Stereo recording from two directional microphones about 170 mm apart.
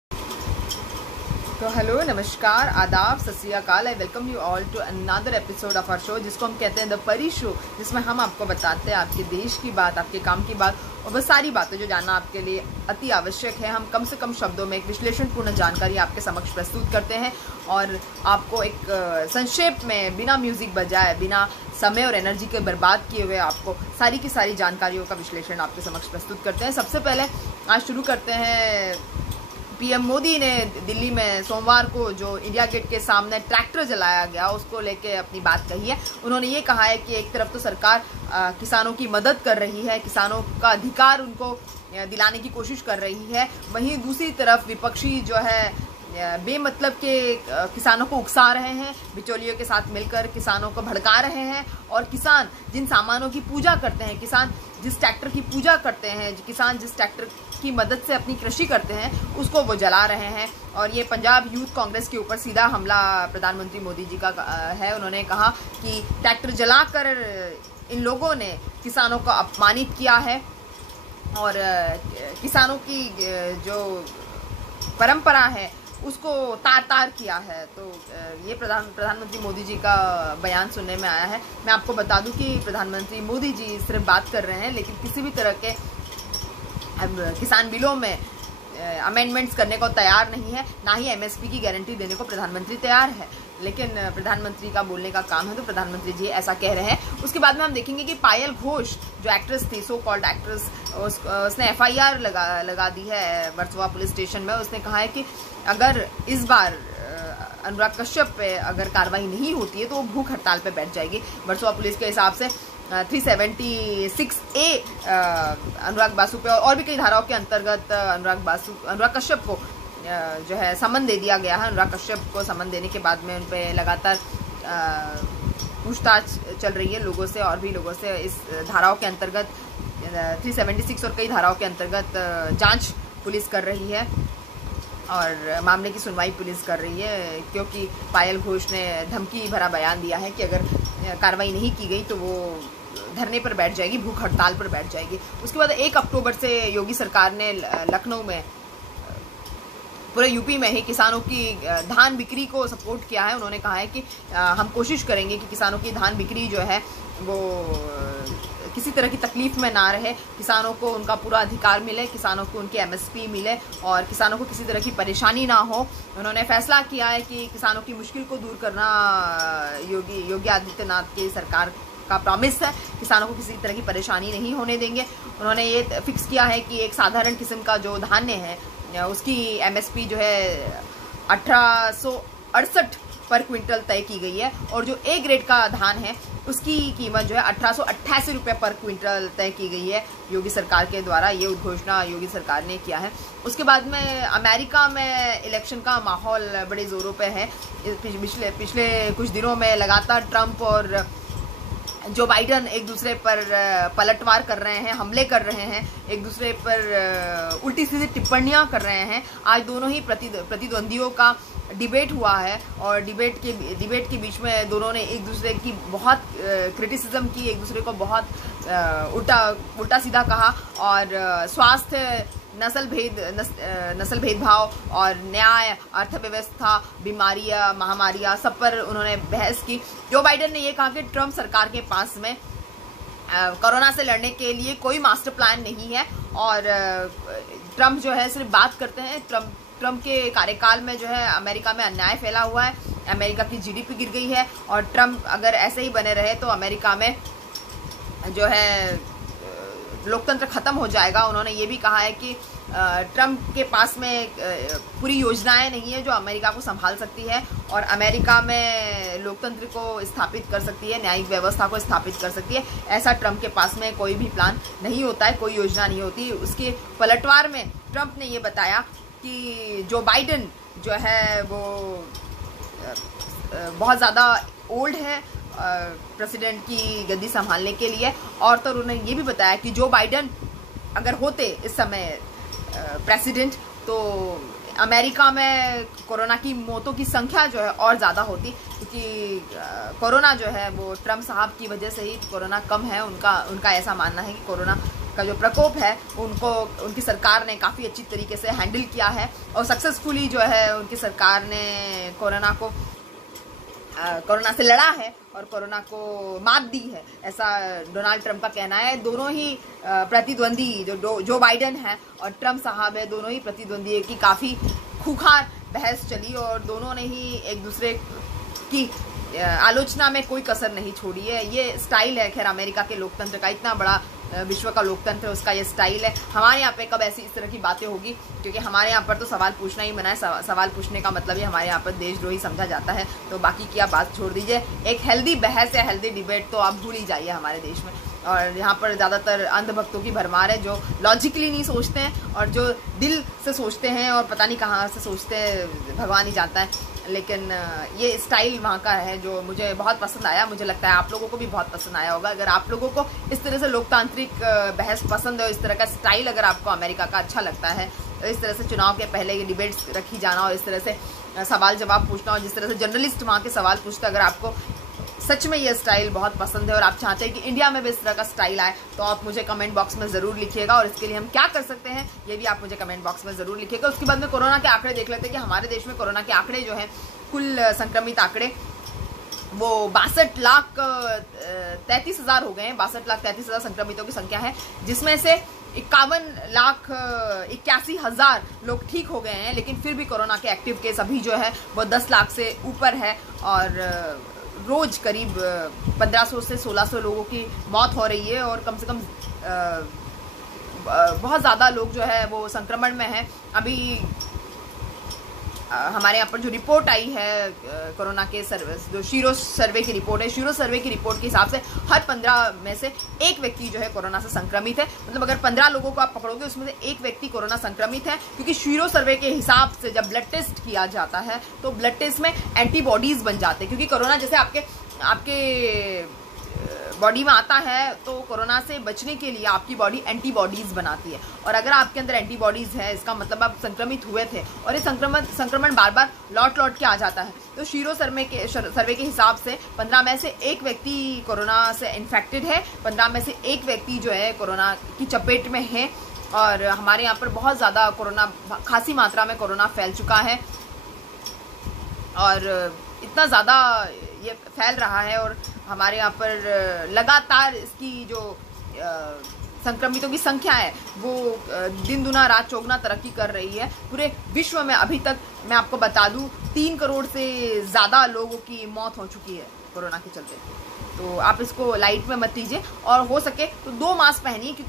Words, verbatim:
तो हेलो, नमस्कार, आदाब, सत श्री अकाल। I welcome you all to another episode of our show, जिसको हम कहते हैं द परी शो, जिसमें हम आपको बताते हैं आपके देश की बात, आपके काम की बात और बस सारी बातें जो जानना आपके लिए अति आवश्यक है। हम कम से कम शब्दों में एक विश्लेषणपूर्ण जानकारी आपके समक्ष प्रस्तुत करते हैं और आपको एक संक्षेप में बिना म्यूजिक बजाए, बिना समय और एनर्जी के बर्बाद किए हुए आपको सारी की सारी जानकारियों का विश्लेषण आपके समक्ष प्रस्तुत करते हैं। सबसे पहले आज शुरू करते हैं। पीएम मोदी ने दिल्ली में सोमवार को जो इंडिया गेट के सामने ट्रैक्टर जलाया गया उसको लेके अपनी बात कही है। उन्होंने ये कहा है कि एक तरफ तो सरकार आ, किसानों की मदद कर रही है, किसानों का अधिकार उनको दिलाने की कोशिश कर रही है, वहीं दूसरी तरफ विपक्षी जो है बेमतलब के किसानों को उकसा रहे हैं, बिचौलियों के साथ मिलकर किसानों को भड़का रहे हैं और किसान जिन सामानों की पूजा करते हैं, किसान जिस ट्रैक्टर की पूजा करते हैं, किसान जिस ट्रैक्टर की मदद से अपनी कृषि करते हैं, उसको वो जला रहे हैं। और ये पंजाब यूथ कांग्रेस के ऊपर सीधा हमला प्रधानमंत्री मोदी जी का है। उन्होंने कहा कि ट्रैक्टर जलाकर इन लोगों ने किसानों को अपमानित किया है और किसानों की जो परंपरा है उसको तार तार किया है। तो ये प्रधान प्रधानमंत्री मोदी जी का बयान सुनने में आया है। मैं आपको बता दूं कि प्रधानमंत्री मोदी जी सिर्फ बात कर रहे हैं, लेकिन किसी भी तरह के किसान बिलों में अमेंडमेंट्स करने को तैयार नहीं है, ना ही एमएसपी की गारंटी देने को प्रधानमंत्री तैयार है। लेकिन प्रधानमंत्री का बोलने का काम है तो प्रधानमंत्री जी ऐसा कह रहे हैं। उसके बाद में हम देखेंगे कि पायल घोष जो एक्ट्रेस थी, सो कॉल्ड एक्ट्रेस, उस, उसने एफआईआर लगा लगा दी है वर्सोवा पुलिस स्टेशन में। उसने कहा है कि अगर इस बार अनुराग कश्यप पे अगर कार्रवाई नहीं होती है तो वो भूख हड़ताल पे बैठ जाएगी। वर्सोवा पुलिस के हिसाब से तीन सौ छिहत्तर ए अनुराग बासु पे और भी कई धाराओं के अंतर्गत अनुराग बासु अनुराग कश्यप को जो है समन दे दिया गया है। अनुराग कश्यप को समन देने के बाद में उन पे लगातार पूछताछ चल रही है लोगों से और भी लोगों से। इस धाराओं के अंतर्गत तीन सौ छिहत्तर और कई धाराओं के अंतर्गत जांच पुलिस कर रही है और मामले की सुनवाई पुलिस कर रही है, क्योंकि पायल घोष ने धमकी भरा बयान दिया है कि अगर कार्रवाई नहीं की गई तो वो धरने पर बैठ जाएगी, भूख हड़ताल पर बैठ जाएगी। उसके बाद एक अक्टूबर से योगी सरकार ने लखनऊ में, पूरे यूपी में ही किसानों की धान बिक्री को सपोर्ट किया है। उन्होंने कहा है कि हम कोशिश करेंगे कि किसानों की धान बिक्री जो है वो किसी तरह की तकलीफ में ना रहे, किसानों को उनका पूरा अधिकार मिले, किसानों को उनके एमएसपी मिले और किसानों को किसी तरह की परेशानी ना हो। उन्होंने फैसला किया है कि किसानों की मुश्किल को दूर करना योगी योगी आदित्यनाथ की सरकार का प्रॉमिस है, किसानों को किसी तरह की परेशानी नहीं होने देंगे। उन्होंने ये फिक्स किया है कि एक साधारण किस्म का जो धान्य है उसकी एमएसपी जो है अठारह सौ अड़सठ पर क्विंटल तय की गई है और जो ए ग्रेड का धान है उसकी कीमत जो है अठारह सौ अट्ठासी रुपये पर क्विंटल तय की गई है योगी सरकार के द्वारा। ये उद्घोषणा योगी सरकार ने किया है। उसके बाद में अमेरिका में इलेक्शन का माहौल बड़े ज़ोरों पे है। पिछले पिछले कुछ दिनों में लगातार ट्रंप और जो बाइडन एक दूसरे पर पलटवार कर रहे हैं, हमले कर रहे हैं, एक दूसरे पर उल्टी सीधी टिप्पणियां कर रहे हैं। आज दोनों ही प्रतिद्वंदियों का डिबेट हुआ है और डिबेट के डिबेट के बीच में दोनों ने एक दूसरे की बहुत क्रिटिसिज्म की, एक दूसरे को बहुत उल्टा उल्टा सीधा कहा और स्वास्थ्य, नस्ल भेद नस, नस्ल भेदभाव और न्याय, अर्थव्यवस्था, बीमारियां, महामारियां, सब पर उन्होंने बहस की। जो बाइडन ने ये कहा कि ट्रंप सरकार के पास में कोरोना से लड़ने के लिए कोई मास्टर प्लान नहीं है और ट्रंप जो है सिर्फ बात करते हैं। ट्रंप ट्रंप के कार्यकाल में जो है अमेरिका में अन्याय फैला हुआ है, अमेरिका की जीडीपी गिर गई है और ट्रंप अगर ऐसे ही बने रहे तो अमेरिका में जो है लोकतंत्र खत्म हो जाएगा। उन्होंने ये भी कहा है कि ट्रंप के पास में पूरी योजनाएं नहीं है जो अमेरिका को संभाल सकती है और अमेरिका में लोकतंत्र को स्थापित कर सकती है, न्यायिक व्यवस्था को स्थापित कर सकती है। ऐसा ट्रंप के पास में कोई भी प्लान नहीं होता है, कोई योजना नहीं होती। उसके पलटवार में ट्रंप ने ये बताया कि जो बाइडेन जो है वो बहुत ज़्यादा ओल्ड है प्रेसिडेंट की गद्दी संभालने के लिए। और तो उन्होंने ये भी बताया कि जो बाइडेन अगर होते इस समय प्रेसिडेंट तो अमेरिका में कोरोना की मौतों की संख्या जो है और ज़्यादा होती, क्योंकि कोरोना जो है वो ट्रंप साहब की वजह से ही कोरोना कम है। उनका उनका ऐसा मानना है कि कोरोना का जो प्रकोप है उनको उनकी सरकार ने काफ़ी अच्छी तरीके से हैंडल किया है और सक्सेसफुली जो है उनकी सरकार ने कोरोना को कोरोना से लड़ा है और कोरोना को मात दी है, ऐसा डोनाल्ड ट्रंप का कहना है। दोनों ही प्रतिद्वंदी जो जो बाइडेन है और ट्रंप साहब है, दोनों ही प्रतिद्वंदी की काफ़ी खूंखार बहस चली और दोनों ने ही एक दूसरे की आलोचना में कोई कसर नहीं छोड़ी है। ये स्टाइल है खैर अमेरिका के लोकतंत्र का, इतना बड़ा विश्व का लोकतंत्र उसका ये स्टाइल है। हमारे यहाँ पे कब ऐसी इस तरह की बातें होगी, क्योंकि हमारे यहाँ पर तो सवाल पूछना ही मना है। सवाल पूछने का मतलब ही हमारे यहाँ पर देशद्रोही समझा जाता है। तो बाकी की आप बात छोड़ दीजिए, एक हेल्दी बहस या हेल्दी डिबेट तो आप भूल ही जाइए हमारे देश में। और यहाँ पर ज़्यादातर अंधभक्तों की भरमार है जो लॉजिकली नहीं सोचते हैं और जो दिल से सोचते हैं और पता नहीं कहाँ से सोचते हैं, भगवान ही जानता है। लेकिन ये स्टाइल वहाँ का है जो मुझे बहुत पसंद आया। मुझे लगता है आप लोगों को भी बहुत पसंद आया होगा। अगर आप लोगों को इस तरह से लोकतांत्रिक बहस पसंद है, इस तरह का स्टाइल अगर आपको अमेरिका का अच्छा लगता है, तो इस तरह से चुनाव के पहले ये डिबेट्स रखी जाना और इस तरह से सवाल जवाब पूछना और जिस तरह से जर्नलिस्ट वहाँ के सवाल पूछते, अगर आपको सच में ये स्टाइल बहुत पसंद है और आप चाहते हैं कि इंडिया में भी इस तरह का स्टाइल आए, तो आप मुझे कमेंट बॉक्स में ज़रूर लिखिएगा। और इसके लिए हम क्या कर सकते हैं ये भी आप मुझे कमेंट बॉक्स में ज़रूर लिखिएगा। उसके बाद में कोरोना के आंकड़े देख लेते हैं कि हमारे देश में कोरोना के आंकड़े जो हैं, कुल संक्रमित आंकड़े वो बासठ लाख तैंतीस हज़ार हो गए हैं। बासठ लाख तैंतीस हज़ार संक्रमितों की संख्या है, जिसमें से इक्यावन लाख इक्यासी हज़ार लोग ठीक हो गए हैं। लेकिन फिर भी कोरोना के एक्टिव केस अभी जो है वो दस लाख से ऊपर है और रोज़ करीब पंद्रह सौ से सोलह सौ लोगों की मौत हो रही है और कम से कम बहुत ज़्यादा लोग जो है वो संक्रमण में हैं। अभी हमारे यहाँ पर जो रिपोर्ट आई है कोरोना के सर्वे, जो शीरो सर्वे की रिपोर्ट है, शीरो सर्वे की रिपोर्ट के हिसाब से हर पंद्रह में से एक व्यक्ति जो है कोरोना से संक्रमित है। मतलब अगर पंद्रह लोगों को आप पकड़ोगे उसमें से एक व्यक्ति कोरोना संक्रमित है, क्योंकि शीरो सर्वे के हिसाब से जब ब्लड टेस्ट किया जाता है तो ब्लड टेस्ट में एंटीबॉडीज बन जाते हैं। क्योंकि कोरोना जैसे आपके आपके बॉडी में आता है तो कोरोना से बचने के लिए आपकी बॉडी एंटीबॉडीज़ बनाती है और अगर आपके अंदर एंटीबॉडीज़ है इसका मतलब आप संक्रमित हुए थे और ये संक्रमण संक्रमण बार बार लौट लौट के आ जाता है। तो शीरो सर्वे के सर्वे के हिसाब से पंद्रह में से एक व्यक्ति कोरोना से इन्फेक्टेड है, पंद्रह में से एक व्यक्ति जो है कोरोना की चपेट में है और हमारे यहाँ पर बहुत ज़्यादा कोरोना, खासी मात्रा में कोरोना फैल चुका है और इतना ज़्यादा ये फैल रहा है और हमारे यहाँ पर लगातार इसकी जो संक्रमितों की संख्या है वो दिन दुना रात चौगुना तरक्की कर रही है। पूरे विश्व में अभी तक मैं आपको बता दूं तीन करोड़ से ज़्यादा लोगों की मौत हो चुकी है कोरोना के चलते। तो आप इसको लाइट में मत लीजिए और हो सके तो दो मास्क पहनिए।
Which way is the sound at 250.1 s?
15° left (ahead or behind).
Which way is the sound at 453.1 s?
15° left (ahead or behind).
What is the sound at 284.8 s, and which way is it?
Speech, 15° left (ahead or behind).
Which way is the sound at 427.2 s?
15° left (ahead or behind).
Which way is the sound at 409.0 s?
20° left (ahead or behind).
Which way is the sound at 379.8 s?
20° left (ahead or behind).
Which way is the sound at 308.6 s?
15° left (ahead or behind).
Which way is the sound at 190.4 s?
15° left (ahead or behind).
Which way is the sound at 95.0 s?
15° left (ahead or behind).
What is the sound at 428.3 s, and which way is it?
A woman's voice, 15° left (ahead or behind).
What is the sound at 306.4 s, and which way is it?
Speech, 15° left (ahead or behind).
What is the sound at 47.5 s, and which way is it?
A woman's voice, 15° left (ahead or behind).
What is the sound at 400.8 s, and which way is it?
Speech, 15° left (ahead or behind).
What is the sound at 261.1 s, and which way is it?
A woman's voice, 15° left (ahead or behind).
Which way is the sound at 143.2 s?
15° left (ahead or behind).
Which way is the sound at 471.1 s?
15° left (ahead or behind).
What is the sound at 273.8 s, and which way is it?
A woman's voice, 15° left (ahead or behind).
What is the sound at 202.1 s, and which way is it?
Speech, 15° left (ahead or behind).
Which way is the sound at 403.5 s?
20° left (ahead or behind).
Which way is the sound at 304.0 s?
15° left (ahead or behind).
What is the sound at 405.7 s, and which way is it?
Speech, 15° left (ahead or behind).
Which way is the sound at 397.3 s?
15° left (ahead or behind).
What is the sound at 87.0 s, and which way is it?
Speech, 15° left (ahead or behind).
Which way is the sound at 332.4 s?
15° left (ahead or behind).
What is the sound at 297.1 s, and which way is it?
Speech, 15° left (ahead or behind).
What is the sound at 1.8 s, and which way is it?
A woman's voice, 15° left (ahead or behind).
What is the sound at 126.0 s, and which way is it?
Speech, 15° left (ahead or behind).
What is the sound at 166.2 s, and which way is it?
A woman's voice, 20° left (ahead or behind).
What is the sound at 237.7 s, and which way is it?
A woman's voice, 15° left (ahead or behind).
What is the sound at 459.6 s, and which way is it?
Speech, 15° left (ahead or behind).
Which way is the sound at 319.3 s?
15° left (ahead or behind).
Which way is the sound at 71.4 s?
20° left (ahead or behind).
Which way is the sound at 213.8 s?
15° left (ahead or behind).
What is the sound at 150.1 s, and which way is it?
A woman's voice, 20° left (ahead or behind).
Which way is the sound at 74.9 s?
15° left (ahead or behind).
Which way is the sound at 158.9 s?
15° left (ahead or behind).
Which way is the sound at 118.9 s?
15° left (ahead or behind).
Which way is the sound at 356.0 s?
20° left (ahead or behind).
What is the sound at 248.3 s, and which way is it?
Speech, 20° left (ahead or behind).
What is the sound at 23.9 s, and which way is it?
A woman's voice, 15° left (ahead or behind).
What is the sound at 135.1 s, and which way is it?
Speech, 15° left (ahead or behind).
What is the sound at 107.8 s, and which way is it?
A woman's voice, 15° left (ahead or behind).